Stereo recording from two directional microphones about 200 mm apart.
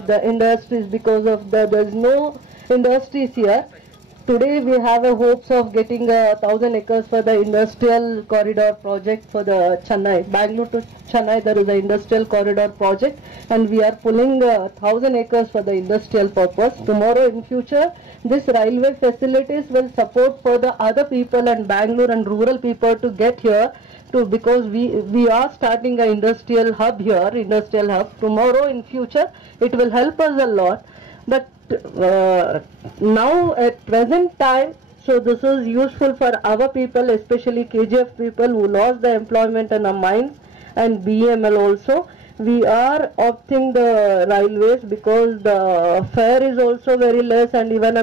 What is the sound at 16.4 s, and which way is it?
A woman's voice, 30° right (ahead or behind).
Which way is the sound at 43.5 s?
30° right (ahead or behind).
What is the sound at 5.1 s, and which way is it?
Speech, 25° right (ahead or behind).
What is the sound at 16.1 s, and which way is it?
Speech, 45° right (ahead or behind).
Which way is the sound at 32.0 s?
35° right (ahead or behind).